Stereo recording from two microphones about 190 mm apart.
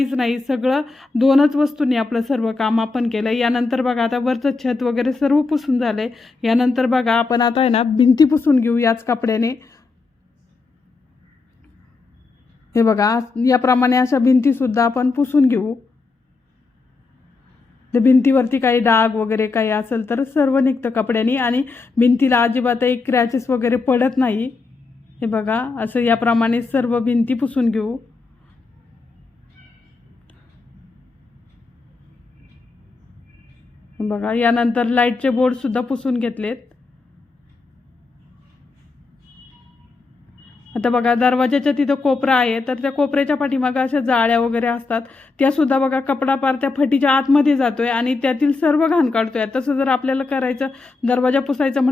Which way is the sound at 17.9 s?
15° left (ahead or behind).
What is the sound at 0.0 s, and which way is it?
A woman's voice, centre (ahead or behind).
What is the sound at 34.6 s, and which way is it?
Speech, 5° left (ahead or behind).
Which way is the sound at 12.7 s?
15° left (ahead or behind).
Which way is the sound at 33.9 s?
10° left (ahead or behind).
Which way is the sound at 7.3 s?
20° left (ahead or behind).